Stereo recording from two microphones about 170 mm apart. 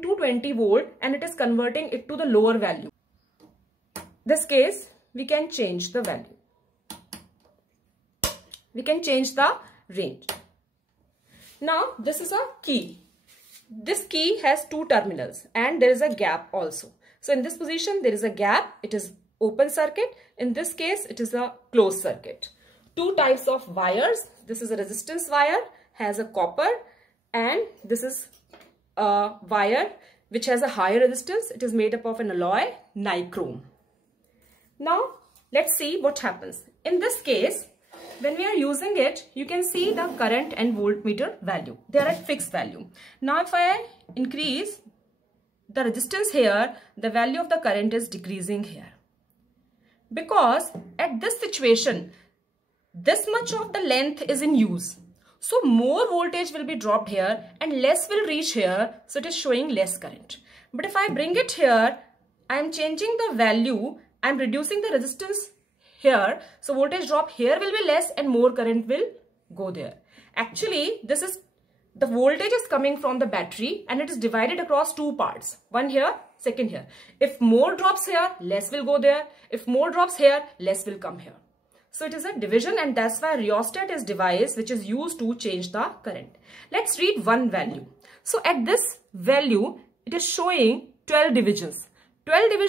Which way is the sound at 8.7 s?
10° left (ahead or behind).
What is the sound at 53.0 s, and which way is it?
A woman's voice, 5° right (ahead or behind).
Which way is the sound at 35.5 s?
10° left (ahead or behind).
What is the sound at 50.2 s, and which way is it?
A woman's voice, centre (ahead or behind).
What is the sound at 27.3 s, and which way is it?
A woman's voice, 15° left (ahead or behind).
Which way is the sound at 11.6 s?
20° left (ahead or behind).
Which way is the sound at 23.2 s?
40° left (ahead or behind).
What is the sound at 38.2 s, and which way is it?
A woman's voice, 10° left (ahead or behind).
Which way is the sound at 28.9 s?
Centre (ahead or behind).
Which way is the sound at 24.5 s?
Centre (ahead or behind).